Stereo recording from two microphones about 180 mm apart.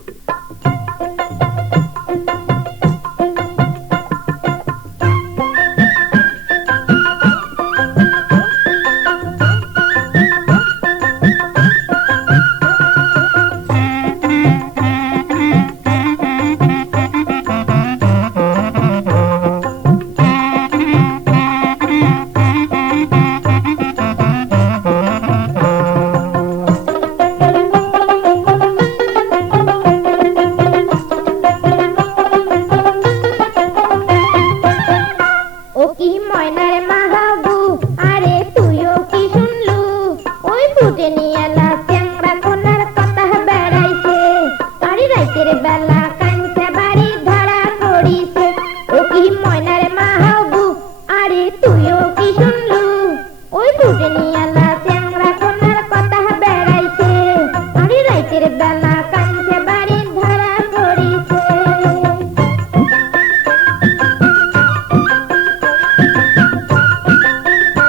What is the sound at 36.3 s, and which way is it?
Music, 45° left (ahead or behind).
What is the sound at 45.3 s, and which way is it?
Music, 40° left (ahead or behind).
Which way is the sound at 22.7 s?
45° left (ahead or behind).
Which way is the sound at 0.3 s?
40° left (ahead or behind).